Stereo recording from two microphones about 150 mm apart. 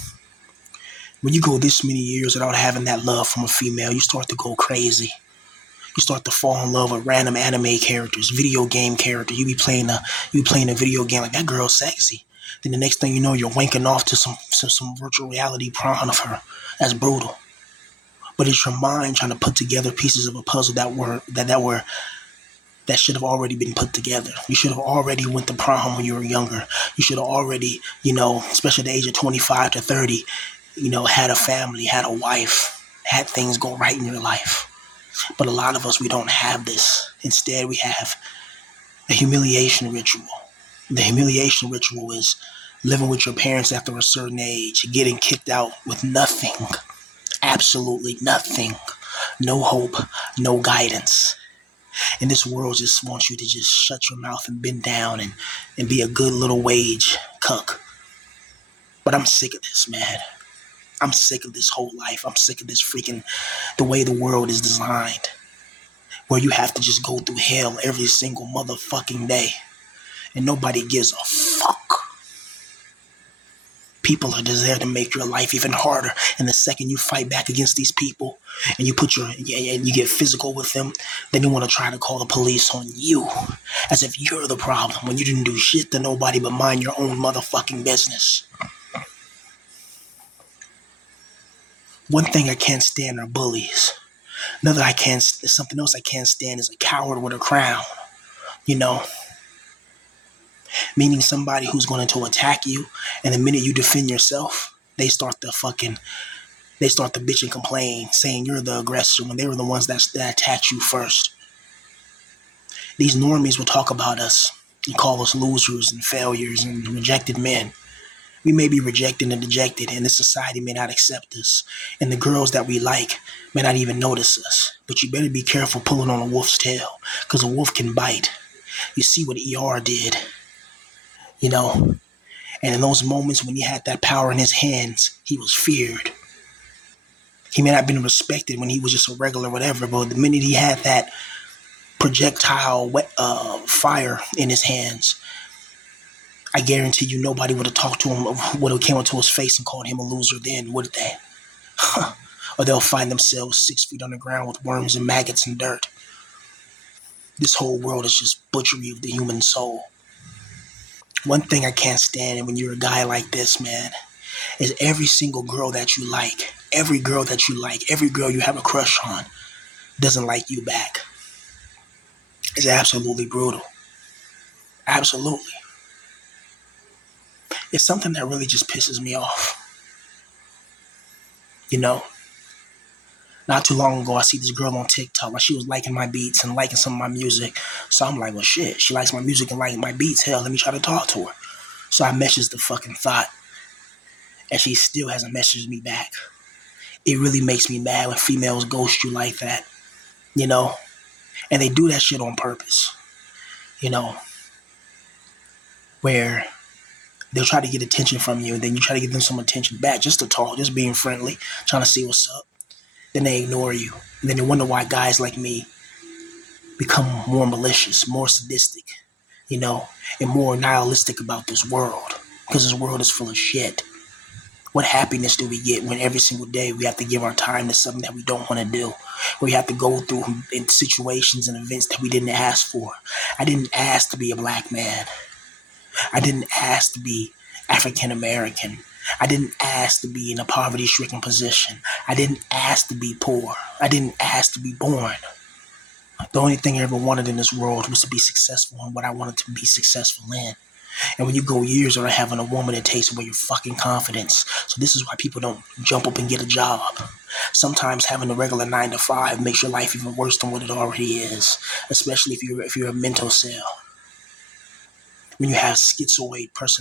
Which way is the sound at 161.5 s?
5° left (ahead or behind).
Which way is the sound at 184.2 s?
10° left (ahead or behind).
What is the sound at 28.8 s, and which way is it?
Speech, centre (ahead or behind).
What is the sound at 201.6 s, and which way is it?
Speech, 5° right (ahead or behind).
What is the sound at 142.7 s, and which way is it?
Speech, 10° right (ahead or behind).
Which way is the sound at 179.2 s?
15° left (ahead or behind).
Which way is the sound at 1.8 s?
Centre (ahead or behind).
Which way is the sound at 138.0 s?
10° left (ahead or behind).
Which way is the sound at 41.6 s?
5° right (ahead or behind).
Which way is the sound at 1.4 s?
10° left (ahead or behind).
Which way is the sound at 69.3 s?
Centre (ahead or behind).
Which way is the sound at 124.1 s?
10° left (ahead or behind).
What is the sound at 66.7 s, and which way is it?
Speech, 5° left (ahead or behind).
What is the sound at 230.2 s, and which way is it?
Speech, 5° right (ahead or behind).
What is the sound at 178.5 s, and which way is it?
Speech, 10° left (ahead or behind).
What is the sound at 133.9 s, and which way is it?
Speech, 5° right (ahead or behind).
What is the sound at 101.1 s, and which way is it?
Speech, 5° left (ahead or behind).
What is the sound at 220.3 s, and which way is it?
Speech, 10° left (ahead or behind).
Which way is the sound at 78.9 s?
5° left (ahead or behind).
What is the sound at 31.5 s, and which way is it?
Speech, centre (ahead or behind).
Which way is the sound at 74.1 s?
5° left (ahead or behind).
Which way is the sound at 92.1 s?
Centre (ahead or behind).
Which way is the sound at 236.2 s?
10° left (ahead or behind).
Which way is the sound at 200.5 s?
5° left (ahead or behind).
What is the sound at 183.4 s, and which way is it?
Speech, 5° left (ahead or behind).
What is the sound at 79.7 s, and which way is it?
Speech, 5° left (ahead or behind).